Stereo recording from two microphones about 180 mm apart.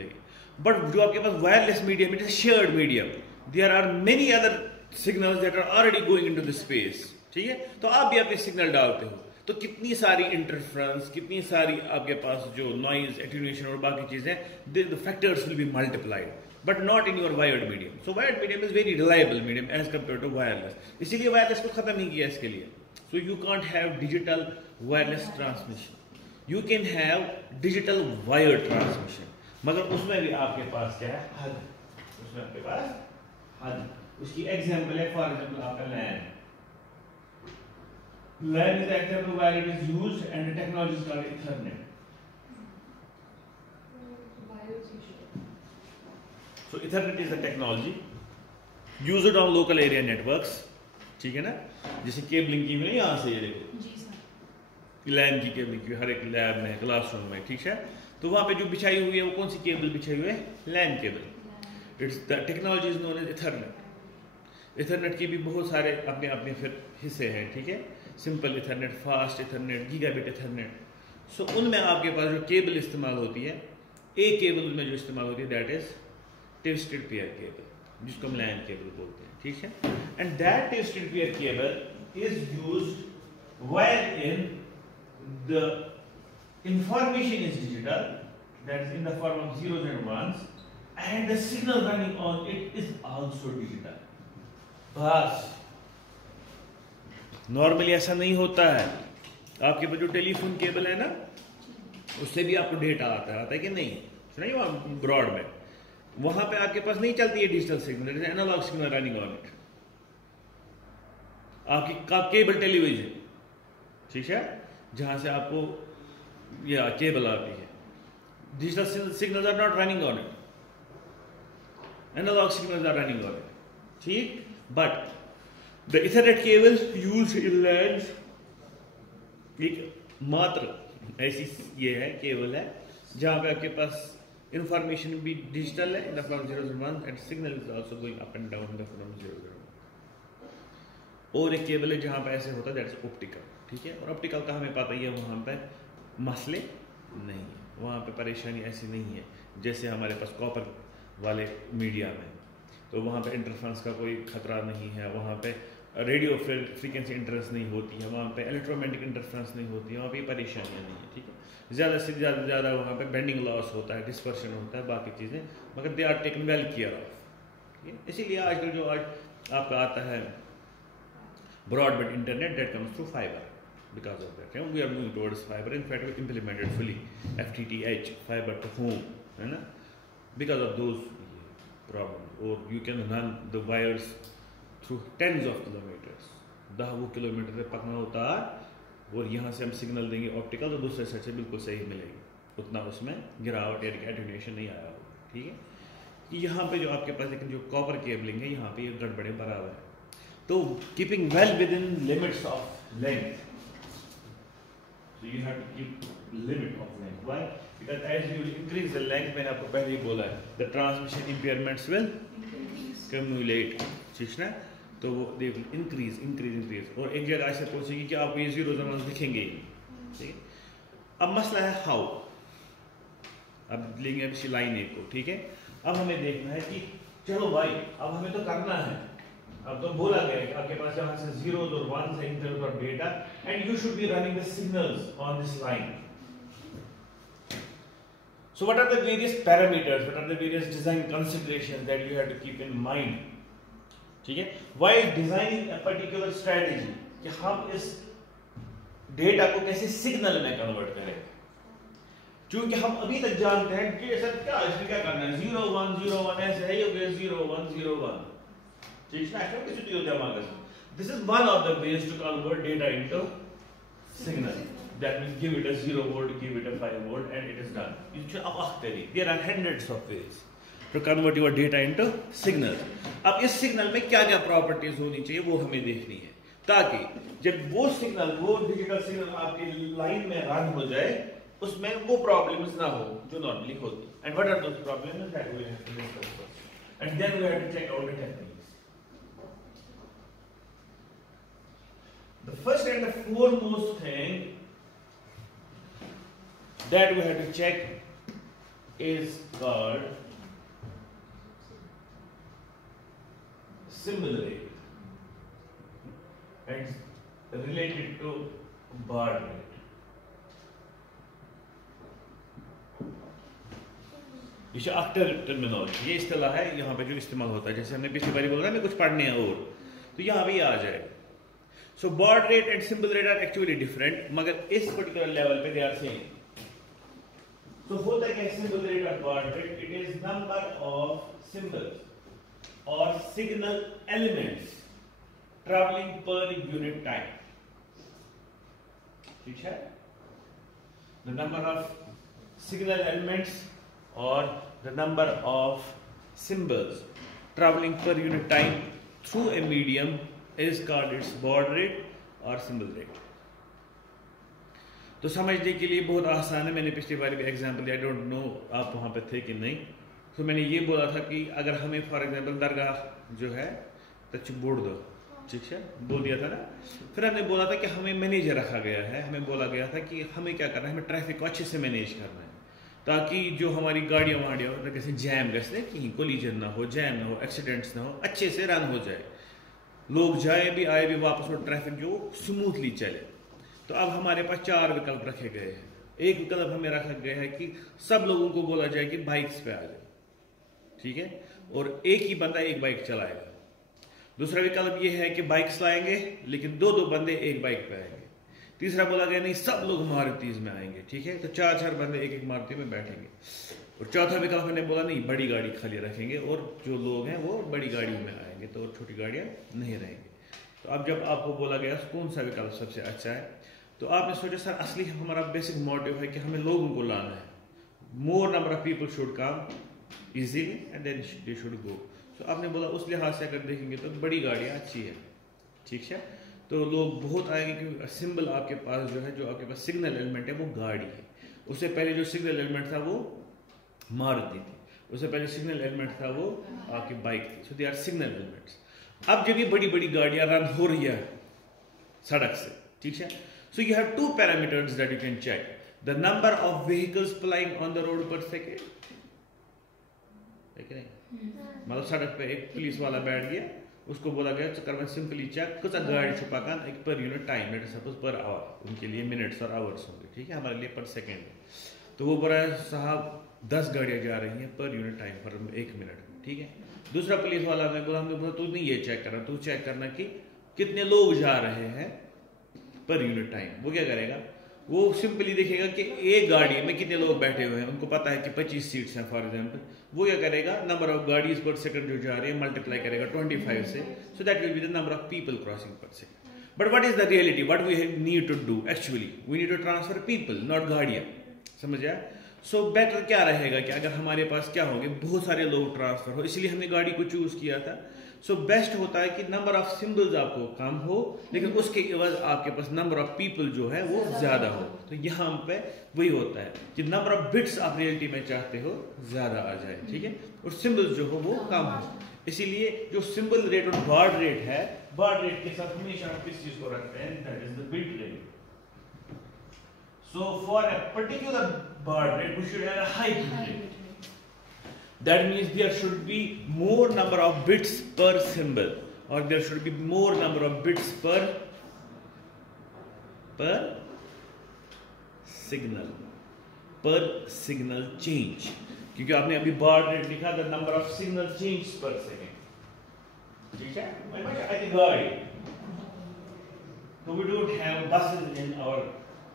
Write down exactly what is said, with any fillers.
But जो आपके पास wireless medium, it is shared medium, there are many other signals that are already going into the space, ठीक है। तो आप भी अपने सिग्नल डालते हो, तो कितनी सारी इंटरफ्रेंस, कितनी सारी आपके पास जो नॉइज, एटेन्यूएशन और बाकी चीजें, the factors will be multiplied, but not in your wired medium. So wired medium is very reliable medium as compare to wireless, इसीलिए वायरलेस को खत्म नहीं किया इसके लिए। So you can't have digital wireless transmission, you can have digital wired transmission, मगर उसमें भी आपके पास क्या है, हद, उसमें आपके पास हद। उसकी एग्जांपल है फॉर एग्जांपल आपका लैन, लैन is example where it is used and the technology is called Ethernet. So Ethernet is the technology used on local area networks, ठीक है ना, जैसे केबलिंग की हुई यहाँ से ये देखो लैन की केबलिंग की हर एक लैब में, क्लासरूम में, ठीक है। तो वहाँ पे जो बिछाई हुई है वो कौन सी केबल बिछाई हुई है, LAN cable. It's the technology is known as Ethernet. Ethernet की भी बहुत सारे अपने अपने फिर हिस्से हैं, ठीक है, simple Ethernet, fast Ethernet, gigabit Ethernet. सो उनमें आपके पास जो केबल इस्तेमाल होती है, एक केबल में जो इस्तेमाल होती है that is twisted pair cable, जिसको हम लैन केबल बोलते हैं, ठीक है। And that twisted pair cable is used when in the information is digital, that is in the form of zeros and ones, and the signal running on it is also digital. बस normally ऐसा नहीं होता है। आपके पास जो telephone cable है ना, उससे भी आपको डेटा आता है, आता है कि नहीं, सुनाइए वहाँ ब्रॉड में, वहां पे आपके पास नहीं चलती है digital signal, it is analog signal running on it. आपकी केबल टेलीविजन, ठीक है, जहां से आपको या केबल आती है, digital signals are not running on it, analogue signals are running on it, ठीक। But the Ethernet cable used in land, एक मात्र ऐसी ये है केबल है जहां पे आपके पास इंफॉर्मेशन भी डिजिटल है in the form zeros and ones, and signal is also going up and down in the form zeros and ones। और एक केबल है जहां पे ऐसे होता है, दैट इज ऑप्टिकल, ठीक है। और ऑप्टिकल का हमें पता ही है, वहां पे मसले नहीं है, वहाँ पे परेशानी ऐसी नहीं है जैसे हमारे पास कॉपर वाले मीडिया में। तो वहाँ पे इंटरफ्रेंस का कोई खतरा नहीं है, वहाँ पे रेडियो फ्रीक्वेंसी इंटरफ्रेंस नहीं होती है, वहाँ पे इलेक्ट्रोमैग्नेटिक इंटरफ्रेंस नहीं होती है, वहाँ पे परेशानियाँ नहीं है, ठीक है। ज़्यादा से ज़्यादा ज़्यादा वहाँ पे बेंडिंग लॉस होता है, डिस्पर्शन होता है, बाकी चीज़ें, मगर they are taken well care of, ठीक है। इसीलिए आजकल जो आज आपका आता है broadband internet, that comes through fibre. Because of that, yeah, we are moving towards fiber. In fact, we implemented fully F T T H, fiber to home, है ना? Because of those problems, or you can run the wires through tens of kilometers. दह वो kilometre से पकना होता है, और यहाँ से हम सिग्नल देंगे ऑप्टिकल, तो दूसरे साइड से बिल्कुल सही मिलेगी, उतना उसमें गिरावट या एटेन्यूएशन नहीं आया होगा, ठीक है। यहाँ पे जो आपके पास लेकिन जो कॉपर केबलिंग है, यहाँ पे ये गड़बड़े बराबर है। तो keeping well with in limits of length, so you have to keep limit of length. Why? Because as you increase the length, मैंने आपको पहले ही बोला है, the transmission impairments will accumulate, ठीक है। तो वो they will increase, increase, increase, और एक जगह ऐसे पहुंचेगी कि आपको ये जीरो ज़रूर दिखेंगे, ठीक है। अब मसला है हाउ, अब लेंगे अब इसी लाइन एक को, ठीक है। अब हमें देखना है कि चलो भाई अब हमें तो करना है, अब तो बोला गया कि आपके पास यहाँ से zeros और ones है in terms of data, and you should be running the signals on this line. So what are the various parameters, what are the various design considerations that you have to keep in mind? ठीक है, while designing a particular strategy, कि हम इस data को कैसे signal में convert करें, क्योंकि हम अभी तक जानते हैं कि सर क्या इसमें क्या करना है, जीरो वन जीरो वन ऐसे है, ये जीरो वन जीरो वन, ठीक है, क्यों किसी चीज जमा कर। This is one of the ways to convert data into signal. That means give it a zero volt, give it a five volt, and it is done. There are hundreds of ways to convert your data into signals. अब इस signal में क्या क्या properties होनी चाहिए वो हमें देखनी है, ताकि जब वो सिग्नल वो डिजिटल सिग्नल आपके लाइन में रन हो जाए, उसमें वो प्रॉब्लम्स ना हो जो नॉर्मली होती। And what are those problems that we have to discuss first? And then we have to check out the technique. The first and the foremost thing that we have to check is called symbol rate and related to baud rate. ये after terminology, ये इस्तेलाह है यहाँ पे जो इस्तेमाल होता है, जैसे हमने पिछली बारी बोला मैं कुछ पढ़ने हैं और तो यहाँ भी आ जाएगा. सो baud rate and symbol rate are actually different, मगर इस पर्टिकुलर लेवल पे they are same. So होता है क्या symbol rate और baud rate? It is number of symbols or signal elements traveling per unit time. ठीक है? The number of signal elements or the number of symbols traveling per unit time through a medium is called its baud rate or symbol rate. तो समझने के लिए बहुत आसान है, मैंने पिछली बार भी एग्जांपल दिया, आई डोंट नो आप वहाँ पे थे कि नहीं. तो मैंने ये बोला था कि अगर हमें फॉर एग्जांपल दरगाह जो है तच बोर्ड दो, ठीक है, बोल दिया था ना. फिर हमने बोला था कि हमें मैनेजर रखा गया है, हमें बोला गया था कि हमें क्या करना है, हमें ट्रैफिक को अच्छे से मैनेज करना है ताकि जो हमारी गाड़ियाँ वाड़ियाँ कैसे जैम कैसे कहीं कोलिजन ना हो, जैम ना हो, एक्सीडेंट्स ना हो, अच्छे से रन हो जाए, लोग जाए भी आए भी वापस, वो ट्रैफिक जो स्मूथली चले. तो अब हमारे पास चार विकल्प रखे गए हैं. एक विकल्प हमें रखा गया है कि सब लोगों को बोला जाए कि बाइक्स पे आ जाए, ठीक है, और एक ही बंदा एक बाइक चलाएगा. दूसरा विकल्प ये है कि बाइक्स लाएंगे लेकिन दो दो बंदे एक बाइक पे आएंगे. तीसरा बोला गया नहीं सब लोग मारुतिज में आएंगे, ठीक है, तो चार चार बंदे एक एक मारुति में बैठेंगे. और चौथा विकल्प हमने बोला नहीं बड़ी गाड़ी खाली रखेंगे और जो लोग हैं वो बड़ी गाड़ी में आएंगे, तो और छोटी गाड़ियाँ नहीं रहेंगी. तो अब जब आपको बोला गया कौन सा विकल्प सबसे अच्छा है, तो आपने सोचा सर असली हमारा बेसिक मोटिव है कि हमें लोगों को लाना है, मोर number of people should come easily and then they should go. तो आपने बोला उस लिहाज से अगर देखेंगे तो बड़ी गाड़ियाँ अच्छी है, ठीक है, तो लोग बहुत आएंगे क्योंकि सिंबल आपके पास जो है, जो आपके पास सिग्नल एलिमेंट है वो गाड़ी है. उससे पहले जो सिग्नल एलिमेंट था वो मारुति थी, उससे पहले सिग्नल एलिमेंट था वो आपकी बाइक थी. सो दे आर सिग्नल एलिमेंट्स. अब जब ये बड़ी बड़ी गाड़ियाँ रन हो रही है सड़क से, ठीक है, so you have two parameters that you can check, the number of vehicles प्लाइंग on the road पर सेकेंड, है कि नहीं, मतलब सड़क पे एक पुलिस वाला बैठ गया, उसको बोला गया चक्कर में सिंपली चेक कुछ गाड़ी छुपा कर एक per unit time, let suppose per hour, उनके लिए मिनट्स और आवर्स होंगे, ठीक है, हमारे लिए पर सेकेंड. तो वो बोल रहा है साहब दस गाड़ियाँ जा रही हैं पर यूनिट टाइम पर एक मिनट, ठीक है. दूसरा पुलिस वाला ने बोला हमने बोला तू नहीं ये चेक करना, तू चेक करना कि कितने लोग जा रहे हैं पर यूनिट टाइम. वो क्या करेगा, वो सिंपली देखेगा कि एक गाड़ी में कितने लोग बैठे हुए हैं, उनको पता है कि पच्चीस सीट्स हैं फॉर एग्जांपल. वो क्या करेगा, नंबर ऑफ गाड़ीज पर सेकंड जो जा रही है मल्टीप्लाई करेगा पच्चीस से, so that will be the number of people crossing पर second. But what is the reality, what we need to do actually, we need to transfer people not गाड़ियाँ, समझ आया. सो so, बेटर क्या रहेगा कि अगर हमारे पास क्या होंगे बहुत सारे लोग ट्रांसफर हो, इसलिए हमने गाड़ी को चूज किया था. सो so, बेस्ट होता है कि नंबर ऑफ सिंबल्स आपको कम हो लेकिन उसके एवज आपके पास नंबर ऑफ पीपल जो है वो ज्यादा हो. तो यहाँ पे वही होता है कि नंबर ऑफ बिट्स आप रियलिटी में चाहते हो ज्यादा आ जाए, ठीक है, और सिंबल्स जो हो वो कम हो. इसीलिए जो सिंबल रेट और बाड रेट है, बाड रेट के साथ हमेशा आप किस चीज को रखते हैं, that is the bit rate. So for a particular baud rate, we should have a high bit rate. That means there should be more number of bits per symbol, or there should be more number of bits per per signal, per signal change. क्योंकि आपने अभी baud rate लिखा, the number of signal changes per second. ठीक है? I think गाड़ी. So we don't have buses in our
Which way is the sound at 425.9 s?
65° left (ahead or behind).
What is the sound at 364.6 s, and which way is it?
Speech, 65° left (ahead or behind).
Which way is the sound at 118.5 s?
65° left (ahead or behind).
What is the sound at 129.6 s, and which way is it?
A man's voice, 65° left (ahead or behind).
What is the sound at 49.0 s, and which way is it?
A man's voice, 60° left (ahead or behind).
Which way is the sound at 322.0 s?
70° left (ahead or behind).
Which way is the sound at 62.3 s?
65° left (ahead or behind).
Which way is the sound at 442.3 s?
65° left (ahead or behind).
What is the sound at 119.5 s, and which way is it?
Speech, 60° left (ahead or behind).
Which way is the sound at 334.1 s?
45° right (ahead or behind).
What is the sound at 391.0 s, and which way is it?
A man's voice, 65° left (ahead or behind).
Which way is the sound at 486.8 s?
65° left (ahead or behind).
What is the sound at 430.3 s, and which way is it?
A man's voice, 65° left (ahead or behind).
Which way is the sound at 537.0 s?
65° left (ahead or behind).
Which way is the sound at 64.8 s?
65° left (ahead or behind).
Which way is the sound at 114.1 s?
65° left (ahead or behind).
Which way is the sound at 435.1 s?
65° left (ahead or behind).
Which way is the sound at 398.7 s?
65° left (ahead or behind).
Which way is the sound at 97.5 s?
55° left (ahead or behind).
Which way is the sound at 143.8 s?
65° left (ahead or behind).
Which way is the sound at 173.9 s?
65° left (ahead or behind).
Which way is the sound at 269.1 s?
15° left (ahead or behind).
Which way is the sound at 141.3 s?
70° left (ahead or behind).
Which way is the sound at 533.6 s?
65° left (ahead or behind).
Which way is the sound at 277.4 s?
50° left (ahead or behind).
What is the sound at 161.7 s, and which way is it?
A man's voice, 65° left (ahead or behind).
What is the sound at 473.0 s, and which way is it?
A man's voice, 65° left (ahead or behind).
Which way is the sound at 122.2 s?
65° left (ahead or behind).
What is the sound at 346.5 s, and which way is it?
Speech, 55° left (ahead or behind).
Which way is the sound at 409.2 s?
65° left (ahead or behind).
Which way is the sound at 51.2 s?
70° left (ahead or behind).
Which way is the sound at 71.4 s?
70° left (ahead or behind).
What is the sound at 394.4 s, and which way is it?
A man's voice, 65° left (ahead or behind).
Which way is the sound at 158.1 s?
65° left (ahead or behind).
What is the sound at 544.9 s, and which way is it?
A man's voice, 35° right (ahead or behind).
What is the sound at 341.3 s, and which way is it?
A man's voice, 40° right (ahead or behind).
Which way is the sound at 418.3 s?
60° left (ahead or behind).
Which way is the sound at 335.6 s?
45° right (ahead or behind).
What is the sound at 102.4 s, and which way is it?
A man's voice, 65° left (ahead or behind).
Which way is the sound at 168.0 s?
65° left (ahead or behind).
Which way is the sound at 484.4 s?
65° left (ahead or behind).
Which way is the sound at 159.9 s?
65° left (ahead or behind).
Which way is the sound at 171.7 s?
65° left (ahead or behind).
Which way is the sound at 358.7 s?
70° left (ahead or behind).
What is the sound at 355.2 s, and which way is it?
A man's voice, 65° left (ahead or behind).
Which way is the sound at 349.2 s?
65° left (ahead or behind).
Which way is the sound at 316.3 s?
60° left (ahead or behind).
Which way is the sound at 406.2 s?
70° left (ahead or behind).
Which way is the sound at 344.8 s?
10° left (ahead or behind).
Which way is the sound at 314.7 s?
35° left (ahead or behind).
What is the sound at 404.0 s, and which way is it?
A man's voice, 70° left (ahead or behind).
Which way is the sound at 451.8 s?
65° left (ahead or behind).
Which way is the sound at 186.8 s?
65° left (ahead or behind).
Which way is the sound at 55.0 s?
70° left (ahead or behind).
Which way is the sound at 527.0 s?
65° left (ahead or behind).